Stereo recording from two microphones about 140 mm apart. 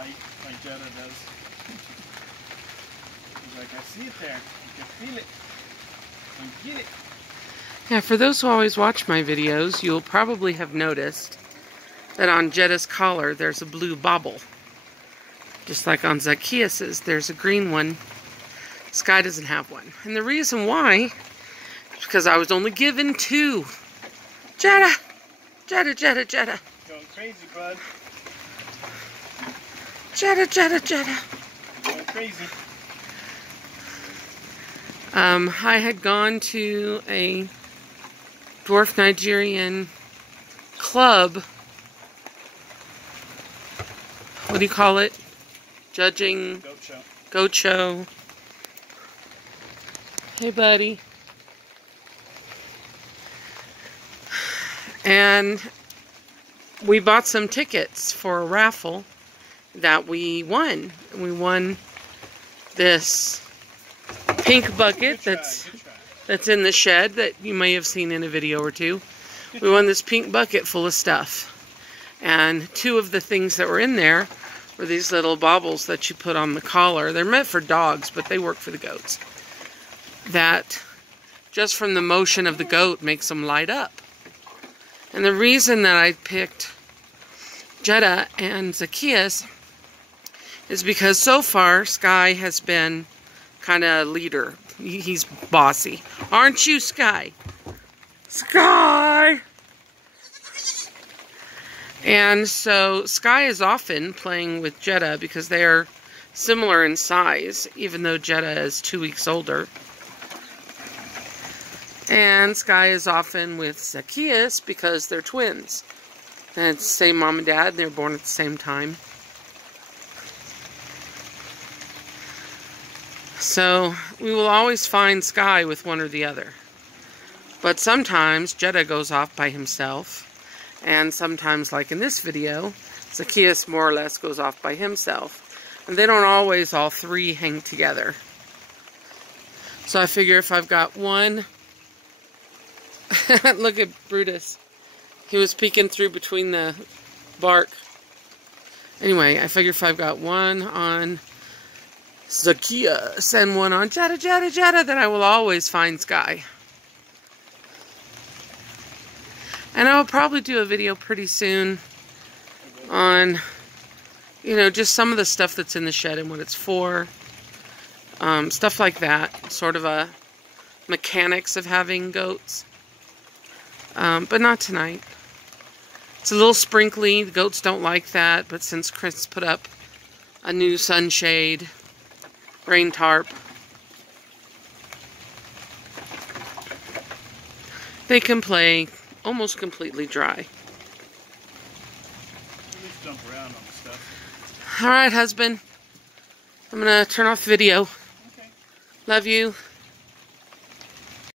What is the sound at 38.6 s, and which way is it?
Speech, 10° right (ahead or behind).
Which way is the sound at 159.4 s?
5° right (ahead or behind).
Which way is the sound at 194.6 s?
Centre (ahead or behind).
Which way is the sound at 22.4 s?
5° left (ahead or behind).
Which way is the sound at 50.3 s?
40° right (ahead or behind).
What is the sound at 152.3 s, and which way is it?
Speech, 25° right (ahead or behind).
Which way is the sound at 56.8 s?
5° right (ahead or behind).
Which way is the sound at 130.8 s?
20° right (ahead or behind).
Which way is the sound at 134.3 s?
15° right (ahead or behind).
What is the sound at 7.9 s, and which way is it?
Speech, 10° left (ahead or behind).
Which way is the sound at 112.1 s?
20° right (ahead or behind).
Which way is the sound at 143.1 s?
35° right (ahead or behind).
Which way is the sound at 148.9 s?
30° right (ahead or behind).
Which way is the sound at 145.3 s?
35° right (ahead or behind).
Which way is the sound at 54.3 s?
Centre (ahead or behind).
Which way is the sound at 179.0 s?
Centre (ahead or behind).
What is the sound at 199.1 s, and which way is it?
Speech, centre (ahead or behind).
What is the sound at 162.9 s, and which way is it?
Speech, 10° right (ahead or behind).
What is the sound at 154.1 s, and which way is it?
Speech, centre (ahead or behind).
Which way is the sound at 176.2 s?
Centre (ahead or behind).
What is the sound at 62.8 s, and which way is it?
Speech, centre (ahead or behind).